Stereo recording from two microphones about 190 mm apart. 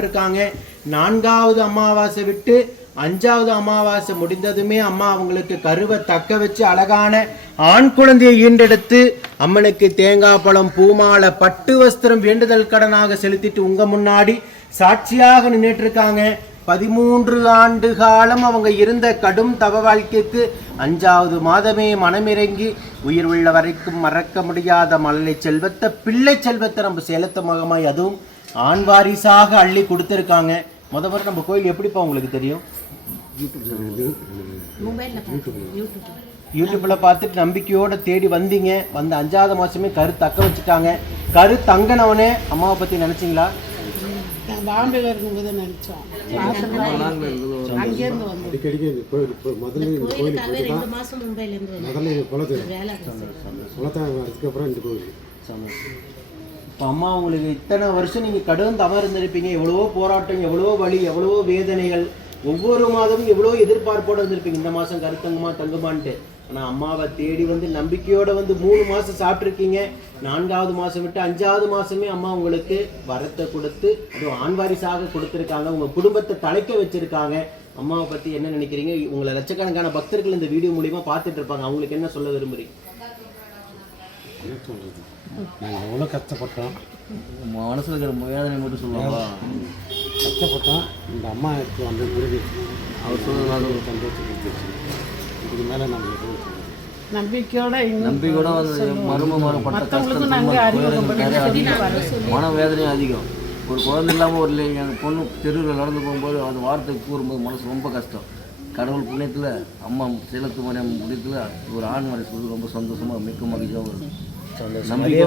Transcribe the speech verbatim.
இருக்காங்க. நான்காவது அமாவாசை விட்டு அஞ்சாவது அமாவாசை முடிந்ததுமே அம்மா அவங்களுக்கு கருவை தக்க வச்சு அழகான ஆண் குழந்தையை ஈண்டெடுத்து அம்மனுக்கு தேங்காய் பழம் பூமாலை பட்டு வஸ்திரம் வேண்டுதல் கடனாக செலுத்திட்டு உங்க முன்னாடி சாட்சியாக நின்றுட்டு இருக்காங்க. பதிமூன்று ஆண்டு காலம் அவங்க இருந்த கடும் தவ வாழ்க்கைக்கு அஞ்சாவது மாதமே மனமிறங்கி உயிர் உள்ள வரைக்கும் மறக்க முடியாத மழலை செல்வத்தை பிள்ளை செல்வத்தை நம்ம சேலத்து மகமாய் அதுவும் ஆண் வாரிசாக அள்ளி கொடுத்துருக்காங்க. முத முறை நம்ம கோயில் எப்படிப்பா உங்களுக்கு தெரியும்? யூடியூப்ல பார்த்துட்டு நம்பிக்கையோட தேடி வந்தீங்க. வந்து அஞ்சாவது மாசமே கரு தக்க வச்சுட்டாங்க. கரு தங்கனவனே அம்மாவை பத்தி நினைச்சிங்களா? பாம்பேல இருக்கும்போது நினைச்சோம். அங்கேருந்து வந்து முதல்ல ரெண்டு மாசம் மும்பைல இருந்து முதல்ல குளத்தை குளத்தை அதுக்கப்புறம் இந்த கோயில். இப்போ அம்மா உங்களுக்கு இத்தனை வருஷம் நீங்கள் கடும் தவறு இருந்திருப்பீங்க. எவ்வளவோ போராட்டம், எவ்வளவோ வலி, எவ்வளவோ வேதனைகள், ஒவ்வொரு மாதமும் எவ்வளோ எதிர்பார்ப்போடு இருந்திருப்பீங்க. இந்த மாதம் கருத்தங்குமா தங்குமான்ட்டு. ஆனால் அம்மாவை தேடி வந்து நம்பிக்கையோடு வந்து மூணு மாதம் சாப்பிட்ருக்கீங்க. நான்காவது மாதம் விட்டு அஞ்சாவது மாதமே அம்மா உங்களுக்கு வரத்தை கொடுத்து அதுவும் ஆண்வாரிசாக கொடுத்துருக்காங்க. உங்கள் குடும்பத்தை தலைக்க வச்சுருக்காங்க. அம்மாவை பற்றி என்ன நினைக்கிறீங்க? உங்களை லட்சக்கணக்கான பக்தர்கள் இந்த வீடியோ மூலிமா பார்த்துட்டு இருப்பாங்க. அவங்களுக்கு என்ன சொல்ல விரும்புகிறீங்க? நாங்கள் எவ்வளோ கஷ்டப்பட்டோம், மனசில் இருக்கிற வேதனை மட்டும் சொல்லுவாங்க. கஷ்டப்பட்டோம். இந்த அம்மா எடுத்து வந்து பிறகு அவர் சொல்லுறதுனால ஒரு சந்தோஷம் கொடுத்துருச்சு. இதுக்கு மேலே நம்ம நம்பிக்கையோட நம்பிக்கையோட வந்து மரும மரப்பட்ட கஷ்டம் மன வேதனையும் அதிகம். ஒரு குழந்தை இல்லாமல் ஒரு எங்கள் பொண்ணு தெருவில் நடந்து போகும்போது அந்த வார்த்தை கூறும்போது மனசு ரொம்ப கஷ்டம். கடவுள் புண்ணியத்தில் அம்மா சேலத்து மரியம் புண்ணியத்தில் ஒரு ஆண் மறை சொல்வது ரொம்ப சந்தோஷமாக மிக்க மகிழ்ச்சியாக வரும். நம்பிக்கை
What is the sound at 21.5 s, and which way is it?
Speech, 10° left (ahead or behind).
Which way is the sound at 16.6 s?
10° left (ahead or behind).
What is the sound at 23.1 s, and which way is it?
Speech, 5° left (ahead or behind).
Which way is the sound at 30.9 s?
25° left (ahead or behind).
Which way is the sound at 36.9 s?
30° left (ahead or behind).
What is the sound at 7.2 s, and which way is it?
A man's voice, 55° left (ahead or behind).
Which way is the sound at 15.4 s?
45° left (ahead or behind).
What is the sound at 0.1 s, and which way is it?
Speech, 45° left (ahead or behind).